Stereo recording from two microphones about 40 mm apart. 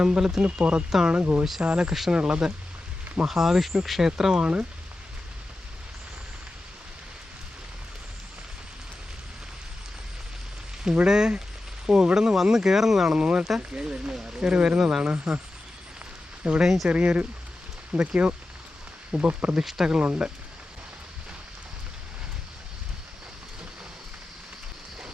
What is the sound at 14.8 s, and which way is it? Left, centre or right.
Speech, centre.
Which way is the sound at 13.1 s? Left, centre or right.
Right.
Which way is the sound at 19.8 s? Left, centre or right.
Right.